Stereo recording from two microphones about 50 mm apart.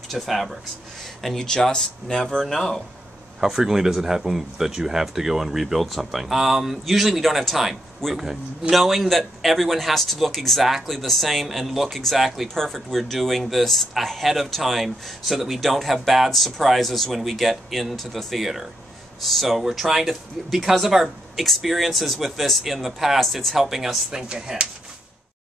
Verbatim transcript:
to fabrics, and you just never know. How frequently does it happen that you have to go and rebuild something? Um, usually we don't have time. We, okay. Knowing that everyone has to look exactly the same and look exactly perfect, we're doing this ahead of time so that we don't have bad surprises when we get into the theater. So we're trying to, because of our experiences with this in the past, it's helping us think ahead.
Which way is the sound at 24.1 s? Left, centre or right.
Centre.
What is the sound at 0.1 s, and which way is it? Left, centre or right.
Speech, centre.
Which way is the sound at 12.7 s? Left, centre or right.
Centre.